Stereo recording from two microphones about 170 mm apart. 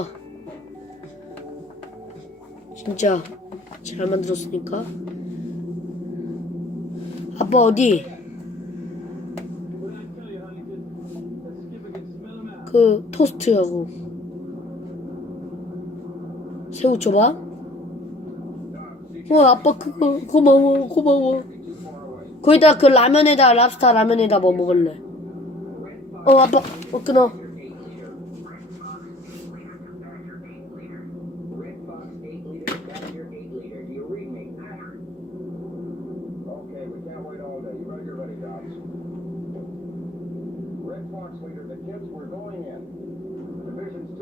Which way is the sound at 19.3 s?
40° left (ahead or behind).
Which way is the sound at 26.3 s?
40° left (ahead or behind).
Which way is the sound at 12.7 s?
40° left (ahead or behind).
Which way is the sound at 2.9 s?
45° left (ahead or behind).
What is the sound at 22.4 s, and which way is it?
A woman's voice, 35° left (ahead or behind).